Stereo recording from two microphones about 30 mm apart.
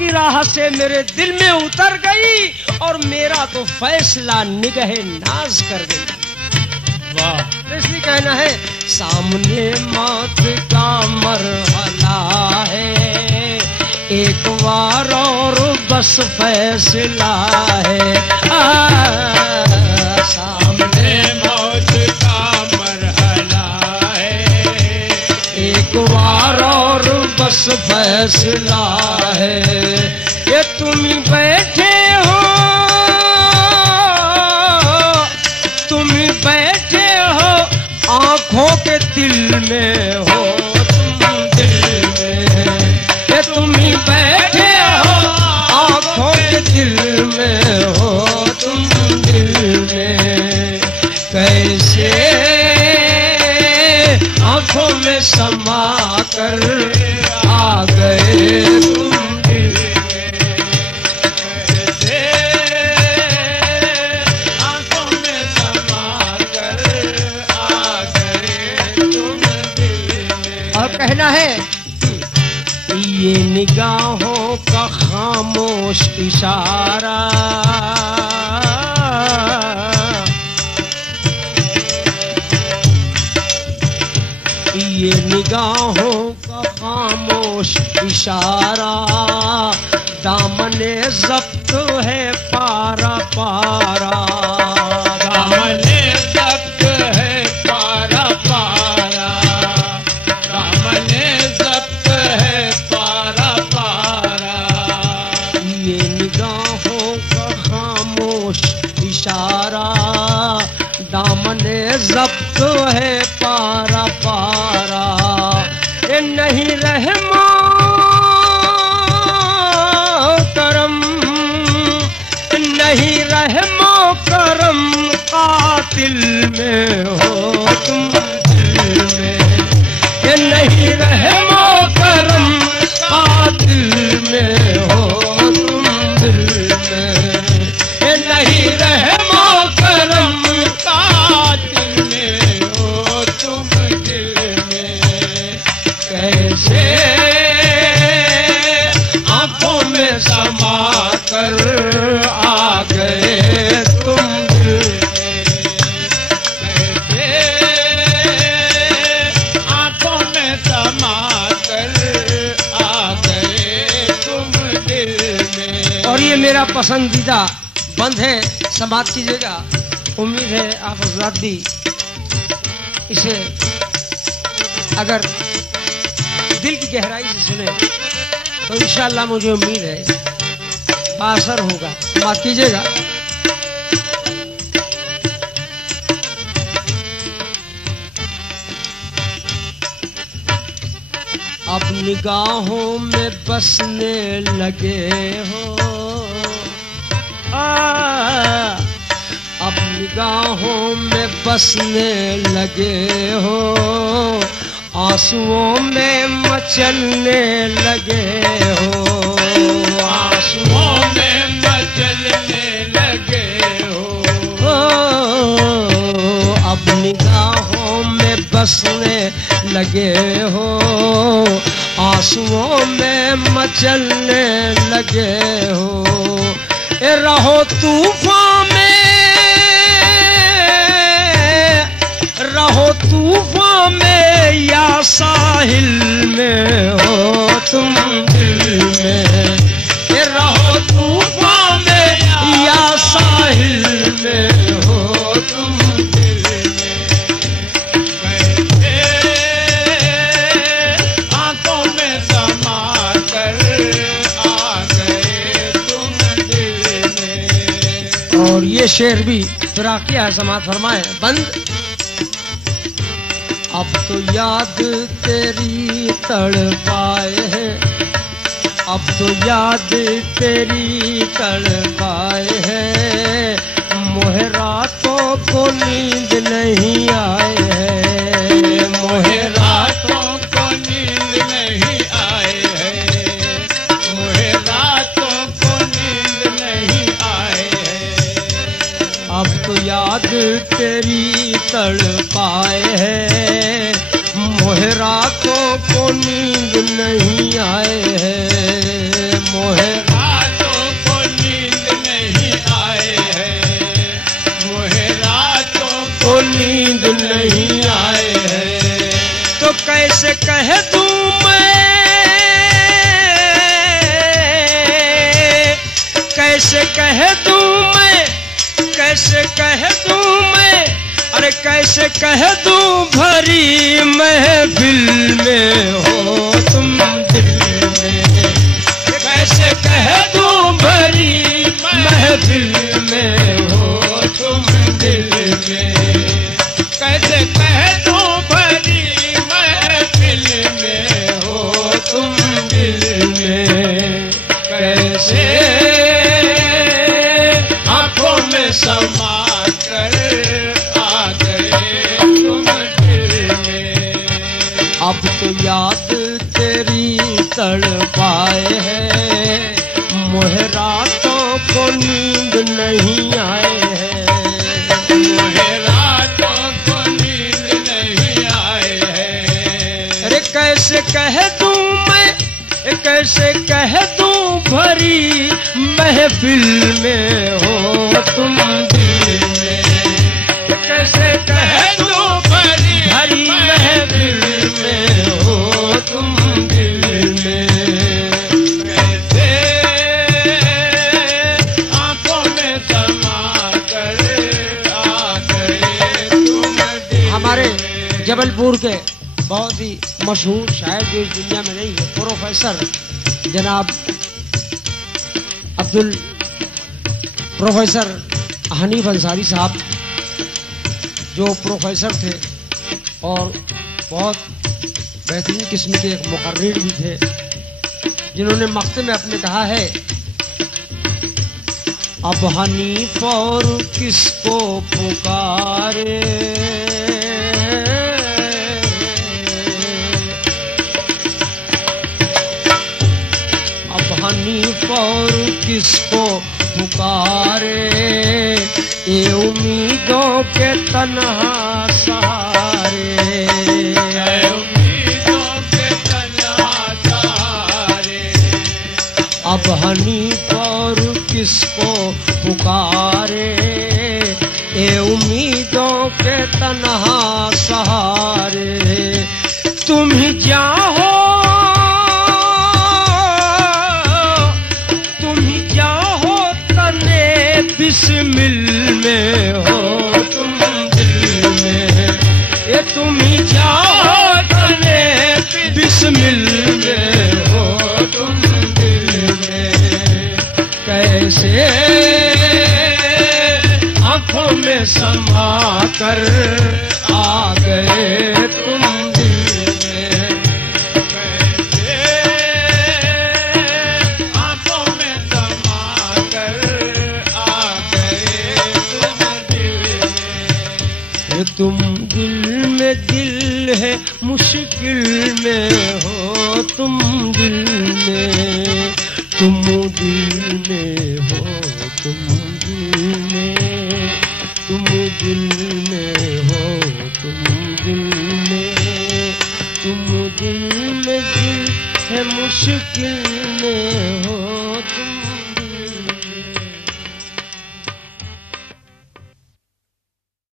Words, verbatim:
की राह से मेरे दिल में उतर गई और मेरा तो फैसला निगाहे नाज कर गई। वाह, इसलिए कहना है सामने मौत का मरहला है, एक बार और बस फैसला है। आ, सामने मौत का मरहला है, एक बार और बस फैसला है। ये तुम बैठे हो, तुम बैठे हो आंखों के दिल में हो, तुम दिल में, ये तुम बैठे हो आंखों के दिल में हो, तुम दिल में। कैसे आंखों में समा कर आ गए तुम दिल में, कैसे आंखों में समा कर आ गए तुम दिल में। और कहना है ये निगाहों का खामोश इशारा, ये निगाहों का खामोश इशारा, दामने ज़ब्त है पारा पारा, दामने ज़ब्त है पारा पारा, दामने ज़ब्त है पारा पारा। ये निगाहों का खामोश इशारा, दामने ज़ब्त है पारा पारा। ये नहीं रहमा करम, नहीं रहमा करम कातिल में हो तुम दिल में, ये नहीं रहमा करम कातिल में हो तुम दिल में, ये नहीं रहमा करम कातिल में हो तुम दिल में। कैसे आंखों में समा कर आ गए तुम दिल में, कैसे आंखों में समा कर आ गए तुम दिल में। और ये मेरा पसंदीदा बंद है, समाप्त कीजिएगा। उम्मीद है आप हज़रात भी इसे अगर दिल की गहराई से सुने तो इंशाअल्लाह मुझे उम्मीद है बासर होगा। माफ कीजिएगा। अब निगाहों में बसने लगे हो, आ, अब निगाहों में बसने लगे हो, आंसुओं में मचलने लगे हो, आंसुओं में मचलने लगे हो, ओ, अब निगाहों में बसने लगे हो, आंसुओं में मचलने लगे हो। ए रहो तूफान में, रहो तूफान में या साहिल में हो तुम दिल में, ये रहो तूफान में या साहिल में हो तुम दिल में। कैसे आंखों में समा कर आ गए तुम दिल में। और ये शेर भी फिराकिया है, समात फरमाए बंद। अब तो याद तेरी तड़पाए है, अब तो याद तेरी तड़पाए है, मोहे रातों को नींद नहीं आए है, मोहे रातों को नींद नहीं आए है, मोहे रातों को नींद नहीं आए है। अब तो याद तेरी तड़पाए है, मोहे रातों को नींद नहीं आए है, मोहे रातों को नींद नहीं आए है, मोहे रातों को नींद नहीं आए है। तो कैसे कह दूं मैं, कैसे कह दूं मैं, कैसे कह दूं मैं, अरे कैसे कह दूं भरी महफिल में हो तुम दिल में, कैसे कह दूं भरी महफिल में हो तुम दिल में, कैसे कह दूं भरी महफिल में हो तुम दिल में, कैसे आंखों में समा कर अब तो याद तेरी तड़पाए है, मोहे रातों को नींद नहीं आए है, मोहे रातों को नींद नहीं आए है। अरे कैसे कह दूं मैं, कैसे कह दूं भरी महफिल में हो तुम दिल में, कैसे कह दूं भरी भरी महफिल में हो तुम दिल में, कैसे आंखों में समा कर आ गए तुम दिल। हमारे जबलपुर के बहुत ही मशहूर शायर जो इस दुनिया में नहीं है, प्रोफेसर जनाब अब्दुल प्रोफेसर हनीफ अंसारी साहब, जो प्रोफेसर थे और बहुत बेहतरीन किस्म के एक मुकर्रिर भी थे, जिन्होंने मक्ते में अपने कहा है, अब हनीफ और किसको पुकारे, अब हनीफ और किसको पुकारे, ये उम्मीदों के तन्हा सहारे, अब हनीफ और किसको पुकारे, ए उम्मीदों के तन्हा सहारे, तुम ही जाओ, तुम ही जाओ तने बिस्मिल में हो तुम दिल में, ये तुम ही जाओ तने बिस्मिल में हो तुम, कैसे आंखों में समा कर आ गए तुम दिल में, कैसे आंखों में समा कर आ गए तुम दिल में, ये तुम दिल में दिल है मुश्किल में हो तुम दिल में, तुम दिल में हो तुम दिल में, तुम दिल में हो तुम दिल में, तुम दिल में दिल है मुश्किल में हो तुम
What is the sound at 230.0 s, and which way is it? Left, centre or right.
Music, right.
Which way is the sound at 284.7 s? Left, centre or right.
Right.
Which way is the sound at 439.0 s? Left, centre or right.
Right.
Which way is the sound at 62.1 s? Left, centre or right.
Centre.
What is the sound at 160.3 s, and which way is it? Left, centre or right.
Music, right.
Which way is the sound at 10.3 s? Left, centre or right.
Right.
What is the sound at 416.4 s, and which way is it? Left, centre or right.
Music, right.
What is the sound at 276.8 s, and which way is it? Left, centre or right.
Music, right.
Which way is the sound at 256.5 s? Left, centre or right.
Right.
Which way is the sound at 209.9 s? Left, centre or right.
Right.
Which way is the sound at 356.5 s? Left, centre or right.
Right.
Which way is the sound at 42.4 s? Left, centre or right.
Right.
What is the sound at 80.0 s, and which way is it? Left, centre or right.
Music, right.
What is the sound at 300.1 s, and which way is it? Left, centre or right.
Music, right.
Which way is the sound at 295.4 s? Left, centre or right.
Right.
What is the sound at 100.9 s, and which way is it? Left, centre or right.
Music, right.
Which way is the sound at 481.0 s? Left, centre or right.
Right.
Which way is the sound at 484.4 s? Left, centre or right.
Right.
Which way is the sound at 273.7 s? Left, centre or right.
Right.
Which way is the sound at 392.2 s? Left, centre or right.
Right.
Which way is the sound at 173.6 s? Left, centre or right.
Right.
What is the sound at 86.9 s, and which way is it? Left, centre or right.
Music, right.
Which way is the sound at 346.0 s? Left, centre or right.
Right.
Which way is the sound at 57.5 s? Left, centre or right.
Right.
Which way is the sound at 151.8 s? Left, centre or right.
Right.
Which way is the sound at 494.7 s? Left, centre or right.
Right.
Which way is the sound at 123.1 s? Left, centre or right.
Right.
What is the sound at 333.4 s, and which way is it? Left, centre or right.
Music, right.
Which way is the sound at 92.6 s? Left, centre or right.
Right.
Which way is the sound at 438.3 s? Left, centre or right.
Right.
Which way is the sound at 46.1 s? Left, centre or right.
Right.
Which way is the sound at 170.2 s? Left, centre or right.
Right.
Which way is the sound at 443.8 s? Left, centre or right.
Right.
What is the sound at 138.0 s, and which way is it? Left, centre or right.
Music, right.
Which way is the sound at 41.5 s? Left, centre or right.
Right.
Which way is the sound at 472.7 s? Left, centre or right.
Right.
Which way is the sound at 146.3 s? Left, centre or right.
Right.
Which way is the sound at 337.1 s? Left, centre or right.
Right.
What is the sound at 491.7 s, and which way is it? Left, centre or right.
Music, right.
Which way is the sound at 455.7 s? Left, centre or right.
Right.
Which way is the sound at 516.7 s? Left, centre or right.
Right.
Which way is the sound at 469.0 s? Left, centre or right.
Right.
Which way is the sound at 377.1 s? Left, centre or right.
Right.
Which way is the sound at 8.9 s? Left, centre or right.
Centre.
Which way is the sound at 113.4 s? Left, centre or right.
Right.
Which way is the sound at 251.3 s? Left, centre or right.
Right.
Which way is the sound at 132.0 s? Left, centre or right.
Right.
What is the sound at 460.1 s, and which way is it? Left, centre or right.
Music, right.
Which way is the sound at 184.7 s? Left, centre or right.
Right.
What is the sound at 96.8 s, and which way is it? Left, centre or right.
Music, right.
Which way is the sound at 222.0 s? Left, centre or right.
Centre.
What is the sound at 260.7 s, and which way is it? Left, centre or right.
Music, right.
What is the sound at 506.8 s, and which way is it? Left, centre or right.
Music, right.